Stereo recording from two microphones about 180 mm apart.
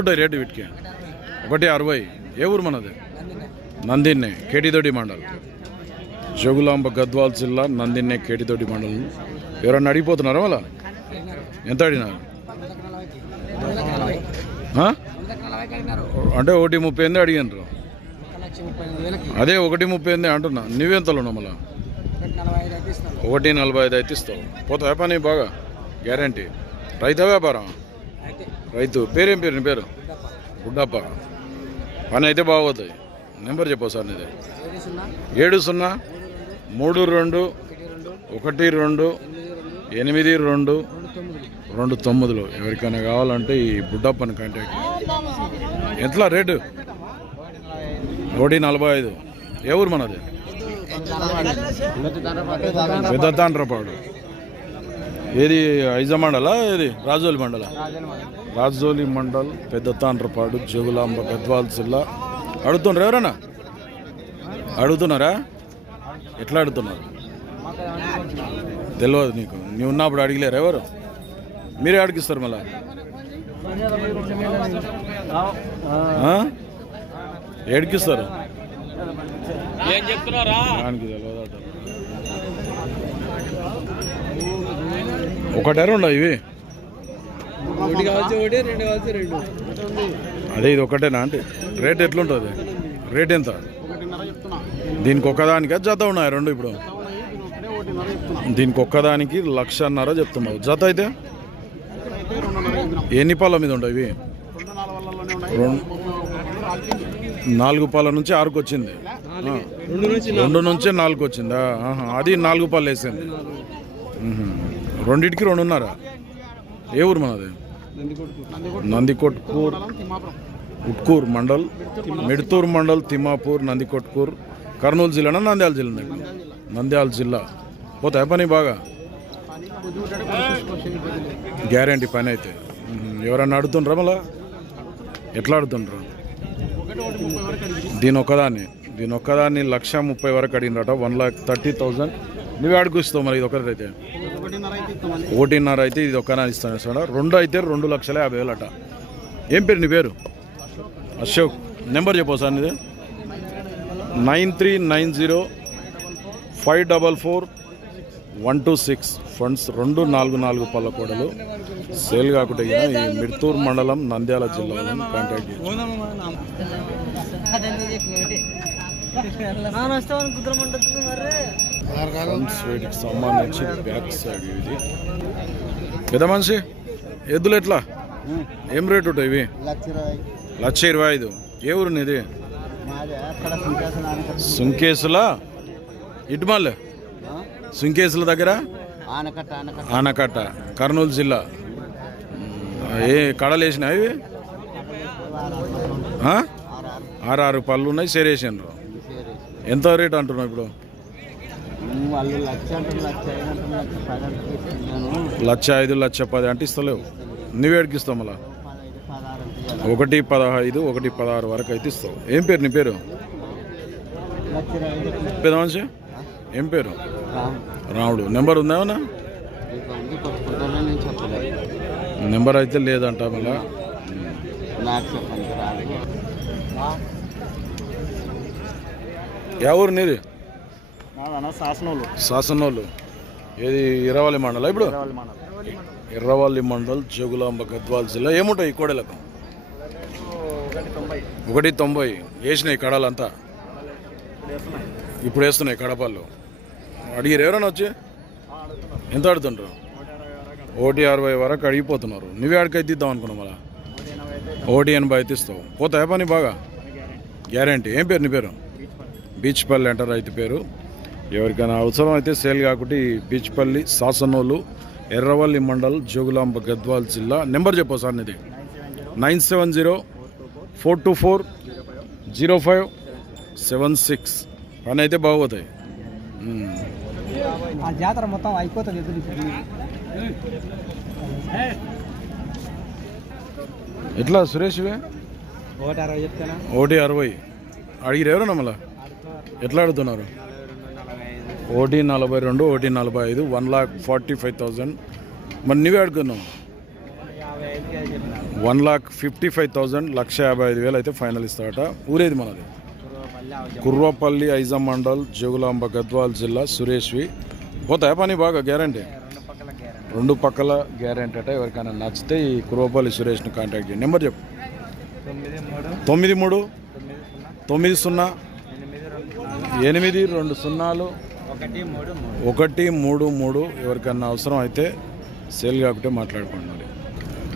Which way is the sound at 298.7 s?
5° right (ahead or behind).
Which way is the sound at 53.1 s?
30° left (ahead or behind).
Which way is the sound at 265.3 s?
15° right (ahead or behind).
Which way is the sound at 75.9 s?
55° right (ahead or behind).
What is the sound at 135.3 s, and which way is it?
Speech, 10° right (ahead or behind).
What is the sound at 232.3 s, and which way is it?
A man's voice, 5° left (ahead or behind).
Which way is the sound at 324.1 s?
5° right (ahead or behind).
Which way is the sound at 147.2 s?
5° left (ahead or behind).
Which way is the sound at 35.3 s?
5° left (ahead or behind).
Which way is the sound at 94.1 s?
15° right (ahead or behind).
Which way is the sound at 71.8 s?
5° right (ahead or behind).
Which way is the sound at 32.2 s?
5° left (ahead or behind).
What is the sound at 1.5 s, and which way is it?
Speech, 5° right (ahead or behind).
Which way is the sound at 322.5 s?
5° right (ahead or behind).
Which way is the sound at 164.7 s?
50° left (ahead or behind).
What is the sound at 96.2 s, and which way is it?
A man's voice, 10° right (ahead or behind).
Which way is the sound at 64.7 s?
10° right (ahead or behind).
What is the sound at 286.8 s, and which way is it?
A man's voice, 10° right (ahead or behind).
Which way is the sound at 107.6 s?
15° right (ahead or behind).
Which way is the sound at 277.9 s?
25° left (ahead or behind).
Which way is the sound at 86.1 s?
10° left (ahead or behind).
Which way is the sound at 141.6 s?
10° left (ahead or behind).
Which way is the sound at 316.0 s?
5° right (ahead or behind).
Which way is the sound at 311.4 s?
20° right (ahead or behind).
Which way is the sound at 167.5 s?
70° left (ahead or behind).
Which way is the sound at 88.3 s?
65° left (ahead or behind).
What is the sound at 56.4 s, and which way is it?
A man's voice, centre (ahead or behind).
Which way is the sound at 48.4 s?
5° right (ahead or behind).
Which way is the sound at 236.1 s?
10° left (ahead or behind).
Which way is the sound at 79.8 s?
45° left (ahead or behind).